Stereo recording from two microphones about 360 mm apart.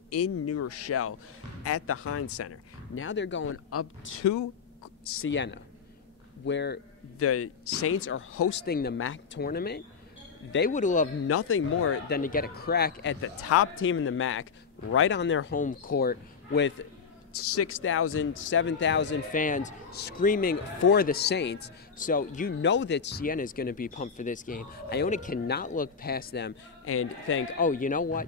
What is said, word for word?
in New Rochelle at the Heinz Center. Now they're going up to Siena, where the Saints are hosting the M A C tournament. They would love nothing more than to get a crack at the top team in the M A C right on their home court with six thousand, seven thousand fans screaming for the Saints. So you know that Siena is going to be pumped for this game. Iona cannot look past them and think, oh, you know what?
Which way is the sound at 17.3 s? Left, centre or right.
Left.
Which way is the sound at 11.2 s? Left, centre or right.
Left.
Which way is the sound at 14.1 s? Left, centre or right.
Left.